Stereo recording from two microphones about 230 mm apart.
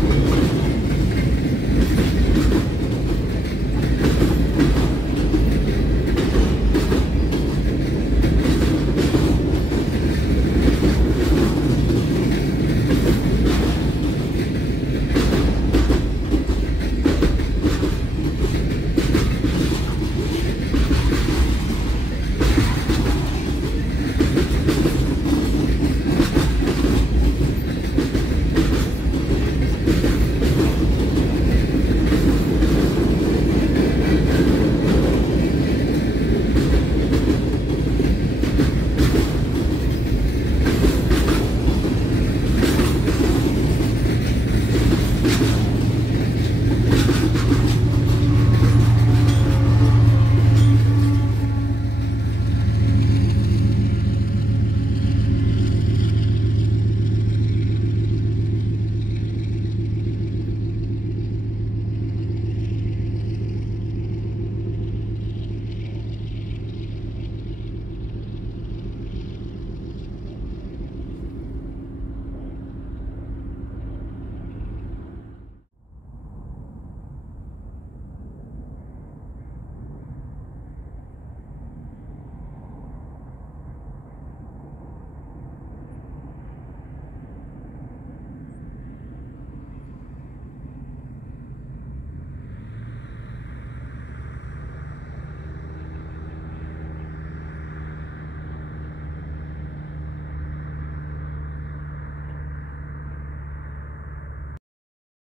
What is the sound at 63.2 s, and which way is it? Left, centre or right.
Vehicle, left.